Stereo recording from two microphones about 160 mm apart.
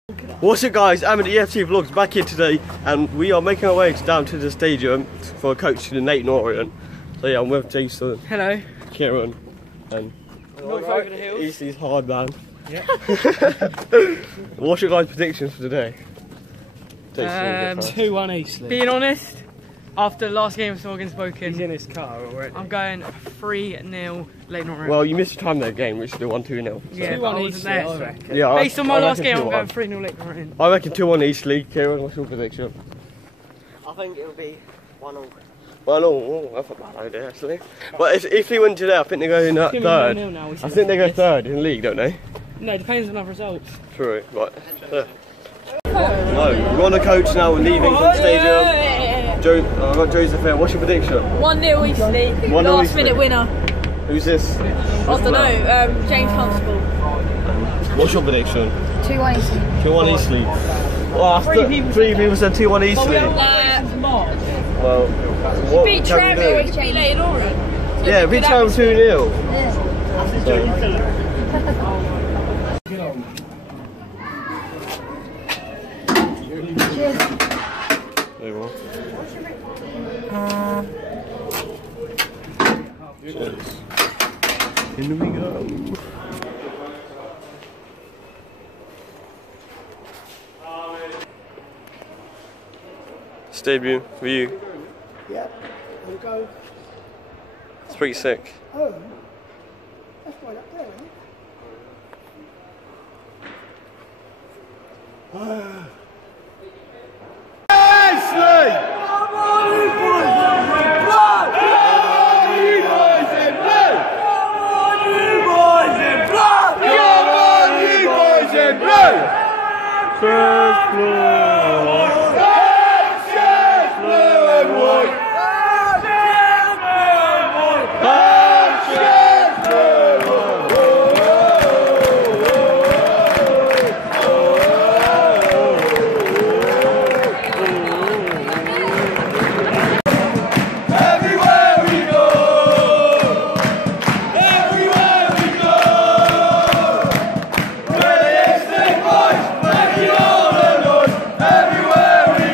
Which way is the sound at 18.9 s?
10° left (ahead or behind).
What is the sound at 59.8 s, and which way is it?
Speech, 40° right (ahead or behind).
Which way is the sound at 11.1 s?
45° left (ahead or behind).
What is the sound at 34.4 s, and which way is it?
Speech, 20° right (ahead or behind).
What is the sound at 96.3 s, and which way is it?
Speech, 40° left (ahead or behind).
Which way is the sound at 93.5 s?
5° right (ahead or behind).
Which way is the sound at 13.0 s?
5° left (ahead or behind).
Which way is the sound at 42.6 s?
45° right (ahead or behind).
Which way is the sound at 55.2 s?
35° right (ahead or behind).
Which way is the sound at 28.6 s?
Centre (ahead or behind).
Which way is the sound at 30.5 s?
10° left (ahead or behind).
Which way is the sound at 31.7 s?
25° left (ahead or behind).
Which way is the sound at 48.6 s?
40° right (ahead or behind).